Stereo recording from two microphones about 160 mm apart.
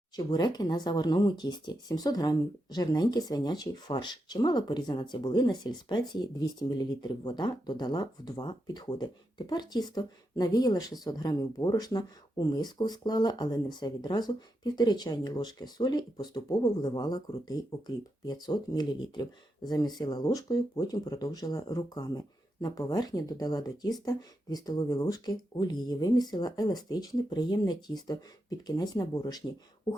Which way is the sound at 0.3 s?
25° left (ahead or behind).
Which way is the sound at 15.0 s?
25° left (ahead or behind).